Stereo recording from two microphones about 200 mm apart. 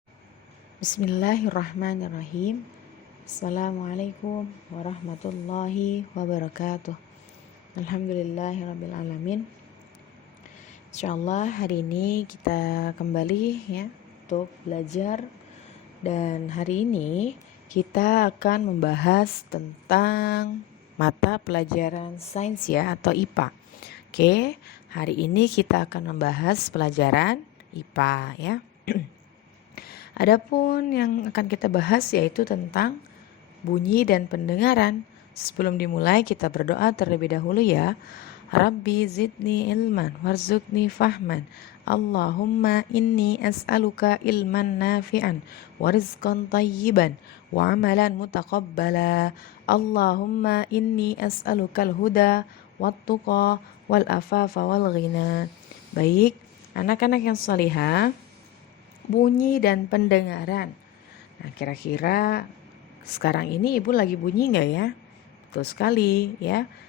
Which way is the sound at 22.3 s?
40° left (ahead or behind).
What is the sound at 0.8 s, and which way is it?
A woman's voice, 40° left (ahead or behind).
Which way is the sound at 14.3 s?
35° left (ahead or behind).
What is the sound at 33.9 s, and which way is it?
Speech, 50° left (ahead or behind).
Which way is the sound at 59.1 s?
45° left (ahead or behind).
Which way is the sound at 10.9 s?
35° left (ahead or behind).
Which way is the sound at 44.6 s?
50° left (ahead or behind).